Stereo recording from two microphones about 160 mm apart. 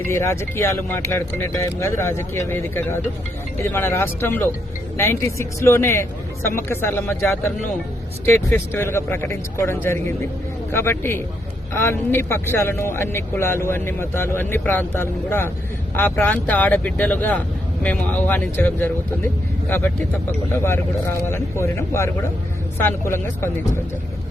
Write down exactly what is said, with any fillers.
ఇది రాజకీయాలు మాట్లాడుకునే టైం కాదు, రాజకీయ వేదిక కాదు. ఇది మన రాష్ట్రంలో నైన్టీ సిక్స్ లోనే సమ్మక్క సారలమ్మ జాతరను స్టేట్ ఫెస్టివల్ గా ప్రకటించుకోవడం జరిగింది. కాబట్టి అన్ని పక్షాలను, అన్ని కులాలు, అన్ని మతాలు, అన్ని ప్రాంతాలను కూడా ఆ ప్రాంత ఆడబిడ్డలుగా మేము ఆహ్వానించడం జరుగుతుంది. కాబట్టి తప్పకుండా వారు కూడా రావాలని కోరినాం. వారు కూడా సానుకూలంగా స్పందించడం జరుగుతుంది.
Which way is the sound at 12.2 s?
15° left (ahead or behind).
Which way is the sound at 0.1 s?
15° left (ahead or behind).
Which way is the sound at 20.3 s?
15° left (ahead or behind).